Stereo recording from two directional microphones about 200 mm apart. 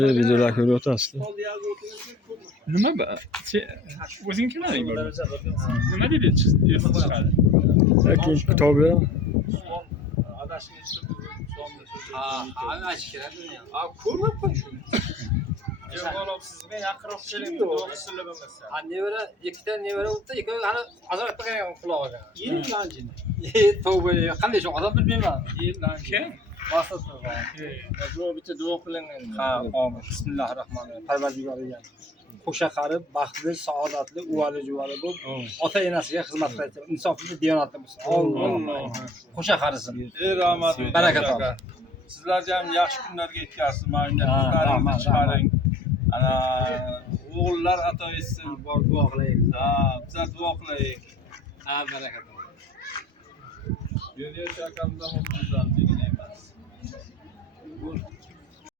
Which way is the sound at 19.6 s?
5° right (ahead or behind).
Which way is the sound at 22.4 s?
25° right (ahead or behind).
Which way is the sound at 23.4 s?
10° right (ahead or behind).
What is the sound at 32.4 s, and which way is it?
Speech, 5° right (ahead or behind).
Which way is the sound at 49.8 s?
35° left (ahead or behind).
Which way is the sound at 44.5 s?
5° left (ahead or behind).